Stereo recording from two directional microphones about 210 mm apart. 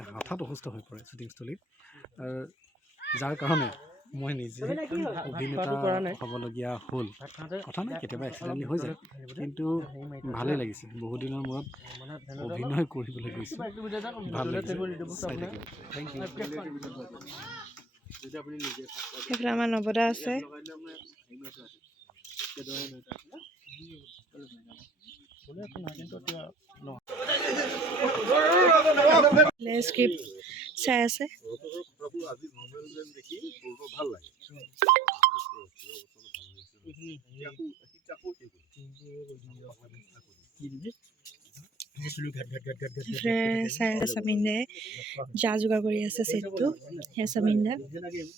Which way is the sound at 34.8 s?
45° right (ahead or behind).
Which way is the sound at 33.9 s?
10° left (ahead or behind).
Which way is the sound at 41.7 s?
50° left (ahead or behind).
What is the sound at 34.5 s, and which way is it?
Telephone dialing, 30° left (ahead or behind).